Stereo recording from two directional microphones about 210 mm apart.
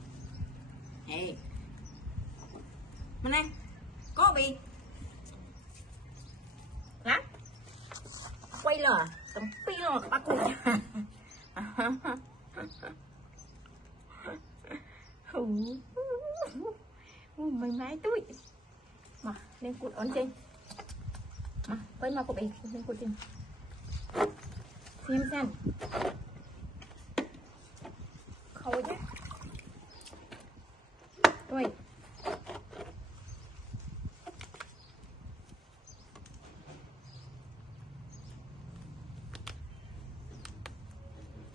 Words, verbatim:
Hei. Mana? Kopi. Hả? Quay lờ, tầm pi lờ các bác cô. Mấy máy túi. Mà lên cụt ổn trên. Mà quay mà cô bị lên cụt trên. Xem xem. Khôi chứ. Rồi.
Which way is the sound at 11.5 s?
5° right (ahead or behind).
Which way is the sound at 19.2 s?
Centre (ahead or behind).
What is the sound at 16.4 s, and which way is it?
Cat, centre (ahead or behind).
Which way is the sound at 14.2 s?
10° right (ahead or behind).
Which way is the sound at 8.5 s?
15° right (ahead or behind).